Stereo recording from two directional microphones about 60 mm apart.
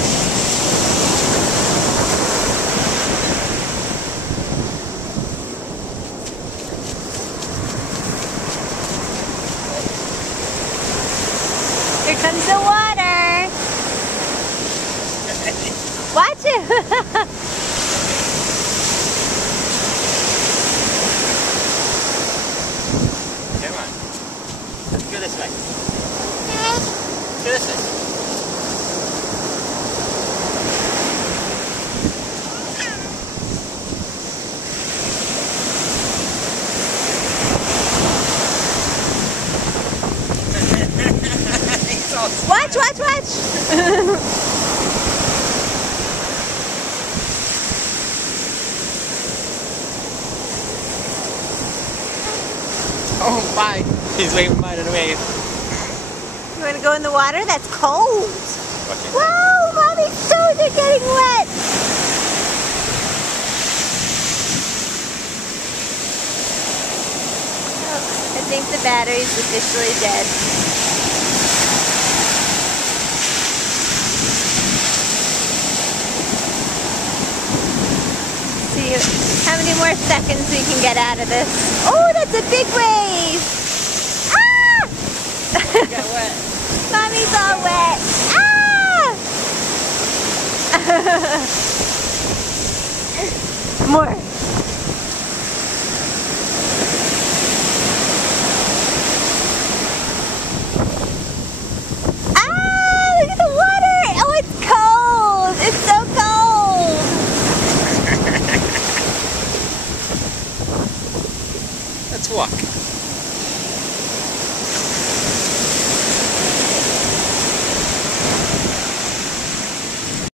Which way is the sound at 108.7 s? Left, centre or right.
Right.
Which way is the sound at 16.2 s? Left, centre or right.
Right.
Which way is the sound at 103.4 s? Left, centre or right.
Centre.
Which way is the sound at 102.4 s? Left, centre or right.
Centre.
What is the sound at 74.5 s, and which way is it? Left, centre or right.
Rain, centre.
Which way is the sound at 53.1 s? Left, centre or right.
Right.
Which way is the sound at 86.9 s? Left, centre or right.
Right.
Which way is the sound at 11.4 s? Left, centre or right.
Right.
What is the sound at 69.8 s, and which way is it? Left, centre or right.
Speech, centre.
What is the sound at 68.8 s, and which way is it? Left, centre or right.
Speech, right.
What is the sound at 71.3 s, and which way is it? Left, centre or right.
Waves, centre.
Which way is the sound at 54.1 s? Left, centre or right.
Centre.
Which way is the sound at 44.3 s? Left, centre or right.
Right.